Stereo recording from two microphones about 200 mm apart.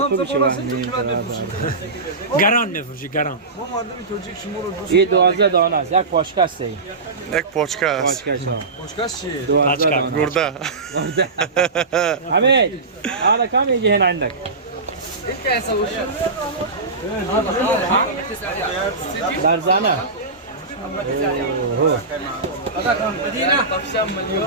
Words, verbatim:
گران میفروشی گران یه دوازده دانه است یک پاشکه است یک پاشکه است پاشکه است چیه؟ دوازده دانه گرده حمید هذا كم يجي هنا عندك؟ انت اسوي درزانه هذا كم مدينه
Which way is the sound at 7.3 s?
Centre (ahead or behind).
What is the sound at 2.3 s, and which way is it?
A man's voice, 45° left (ahead or behind).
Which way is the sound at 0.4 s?
55° right (ahead or behind).